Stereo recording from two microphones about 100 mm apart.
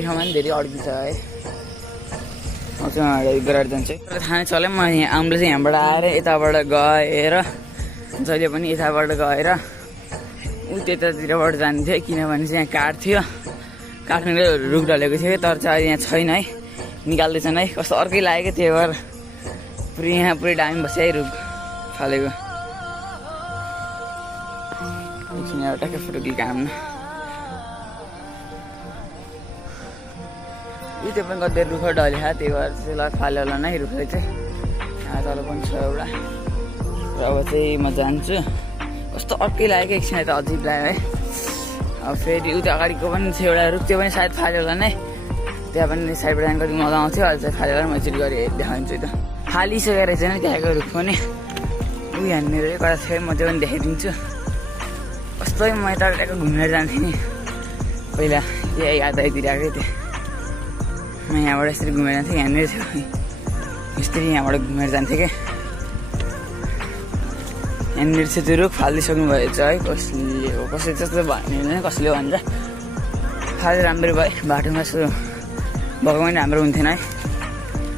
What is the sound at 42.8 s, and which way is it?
Speech, 35° left (ahead or behind).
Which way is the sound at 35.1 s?
15° left (ahead or behind).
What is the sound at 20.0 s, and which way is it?
Speech, 25° left (ahead or behind).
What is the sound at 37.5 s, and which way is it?
Speech, 90° left.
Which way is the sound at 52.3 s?
30° left (ahead or behind).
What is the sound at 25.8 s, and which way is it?
Speech, centre (ahead or behind).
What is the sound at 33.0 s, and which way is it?
Speech, 20° left (ahead or behind).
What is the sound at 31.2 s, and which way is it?
Speech, 5° left (ahead or behind).